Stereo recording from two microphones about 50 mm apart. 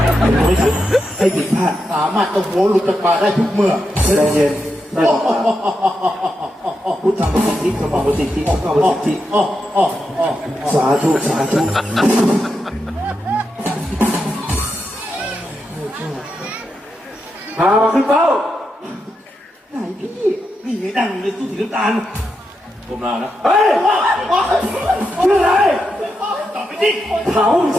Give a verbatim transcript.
ให้ผิดพลาดสามารถเอาหัวหลุดจากปากได้ทุกเมื่อใจเย็นได้หรอกพุทธังปฏิทิธรรมังปฏิทิสังฆังปฏิทิสาธุสาธุมาขึ้นเป้าไหนพี่นี่ไงดังเลยสู้สีน้ำตาลผมลานะเฮ้ยชื่ออะไรตอบไปดิเขา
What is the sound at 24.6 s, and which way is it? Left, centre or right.
A man's voice, centre.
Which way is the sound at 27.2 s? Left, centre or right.
Right.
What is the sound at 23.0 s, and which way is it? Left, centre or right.
A man's voice, centre.